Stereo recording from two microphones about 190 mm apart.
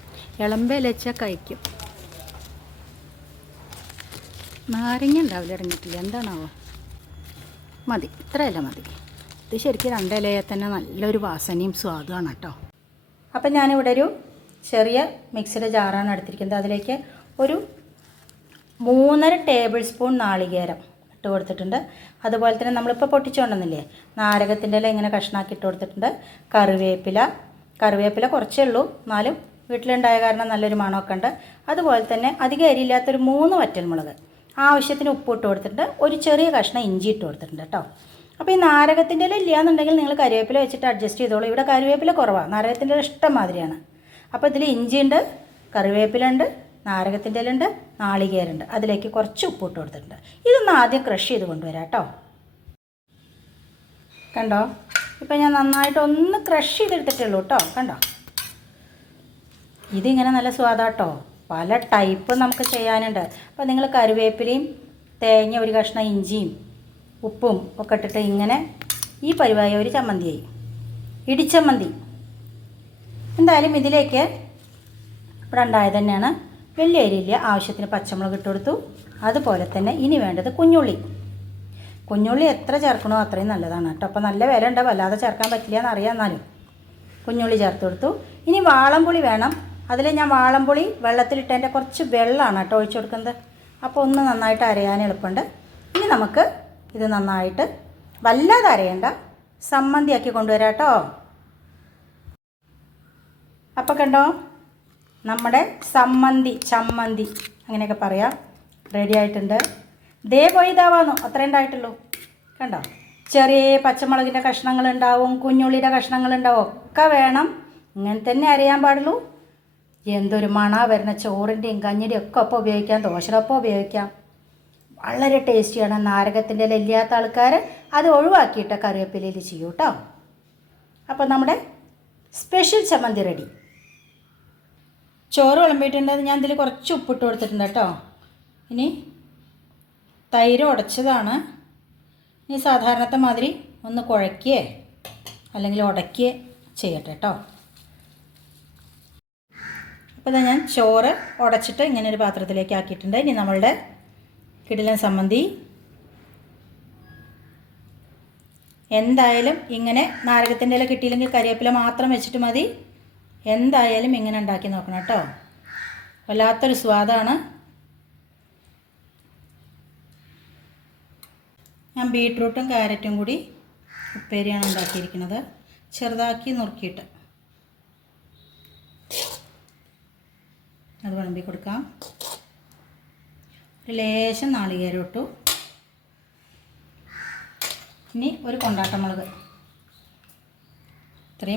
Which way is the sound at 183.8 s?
35° left (ahead or behind).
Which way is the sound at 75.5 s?
10° left (ahead or behind).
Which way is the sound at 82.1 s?
15° left (ahead or behind).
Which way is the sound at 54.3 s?
5° left (ahead or behind).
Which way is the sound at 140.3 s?
35° left (ahead or behind).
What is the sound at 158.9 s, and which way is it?
A woman's voice, 40° left (ahead or behind).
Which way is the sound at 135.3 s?
35° left (ahead or behind).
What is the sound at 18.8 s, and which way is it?
Speech, 5° left (ahead or behind).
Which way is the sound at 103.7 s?
10° left (ahead or behind).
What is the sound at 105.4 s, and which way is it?
A woman's voice, 10° left (ahead or behind).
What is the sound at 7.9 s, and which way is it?
Speech, 10° left (ahead or behind).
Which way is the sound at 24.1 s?
10° left (ahead or behind).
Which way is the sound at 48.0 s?
10° left (ahead or behind).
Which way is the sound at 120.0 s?
10° left (ahead or behind).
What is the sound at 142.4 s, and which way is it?
A woman's voice, 30° left (ahead or behind).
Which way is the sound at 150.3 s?
40° left (ahead or behind).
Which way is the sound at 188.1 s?
40° left (ahead or behind).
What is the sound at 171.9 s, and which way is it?
A woman's voice, 40° left (ahead or behind).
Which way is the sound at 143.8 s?
30° left (ahead or behind).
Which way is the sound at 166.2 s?
40° left (ahead or behind).